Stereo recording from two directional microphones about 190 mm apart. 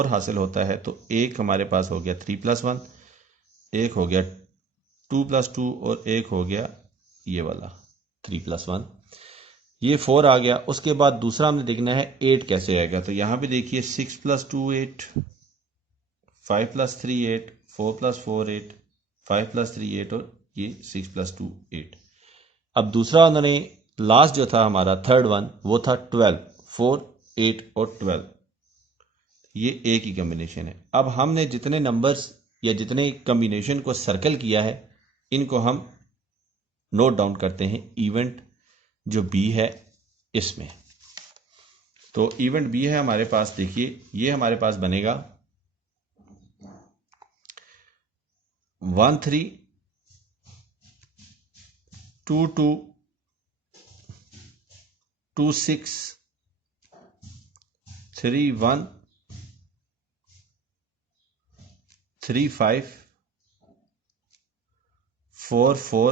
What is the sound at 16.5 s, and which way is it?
Speech, 40° right (ahead or behind).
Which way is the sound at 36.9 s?
40° right (ahead or behind).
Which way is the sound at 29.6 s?
40° right (ahead or behind).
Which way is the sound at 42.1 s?
45° right (ahead or behind).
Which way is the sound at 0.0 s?
40° right (ahead or behind).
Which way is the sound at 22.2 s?
30° right (ahead or behind).